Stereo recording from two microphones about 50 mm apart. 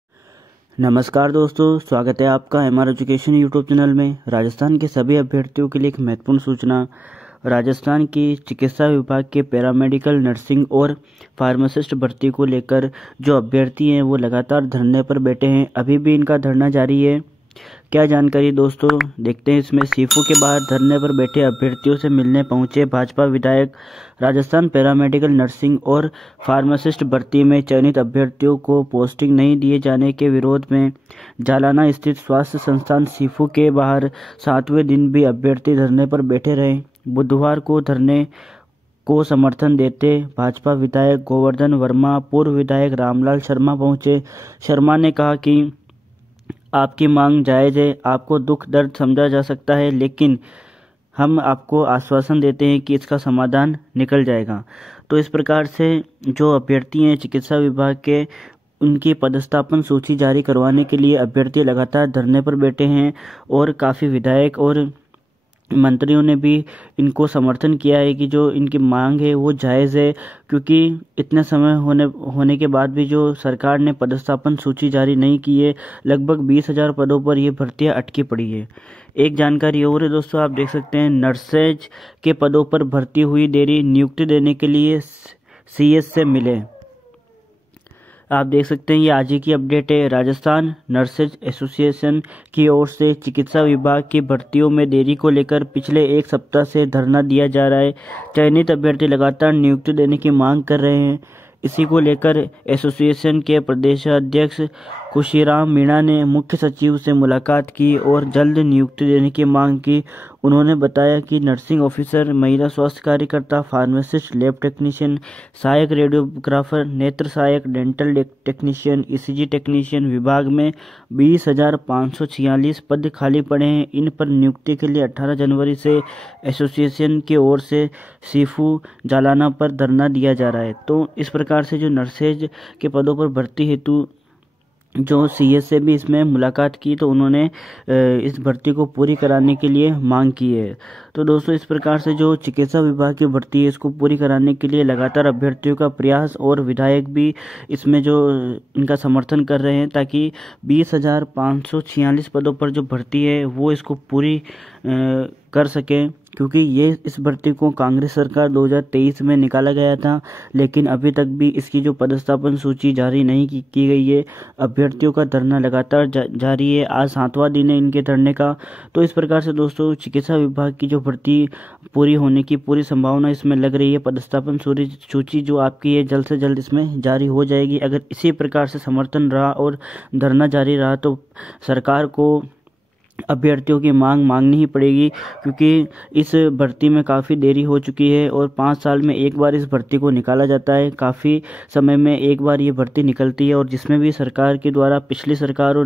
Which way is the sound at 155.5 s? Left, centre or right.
Centre.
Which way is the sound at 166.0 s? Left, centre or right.
Centre.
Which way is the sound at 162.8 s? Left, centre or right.
Centre.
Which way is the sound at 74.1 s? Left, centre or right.
Right.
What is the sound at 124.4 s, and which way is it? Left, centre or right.
Speech, right.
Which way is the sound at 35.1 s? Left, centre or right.
Right.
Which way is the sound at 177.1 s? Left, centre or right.
Right.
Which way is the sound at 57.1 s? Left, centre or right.
Centre.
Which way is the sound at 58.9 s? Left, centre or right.
Right.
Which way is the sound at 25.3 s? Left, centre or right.
Right.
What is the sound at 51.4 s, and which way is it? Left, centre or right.
A man's voice, right.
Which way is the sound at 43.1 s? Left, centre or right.
Right.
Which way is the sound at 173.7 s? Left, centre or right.
Right.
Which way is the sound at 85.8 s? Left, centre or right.
Centre.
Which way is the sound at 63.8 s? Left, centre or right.
Centre.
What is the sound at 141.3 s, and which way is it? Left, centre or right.
Speech, centre.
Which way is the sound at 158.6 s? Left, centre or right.
Right.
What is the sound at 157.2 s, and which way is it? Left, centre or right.
Speech, right.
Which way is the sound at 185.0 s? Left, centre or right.
Centre.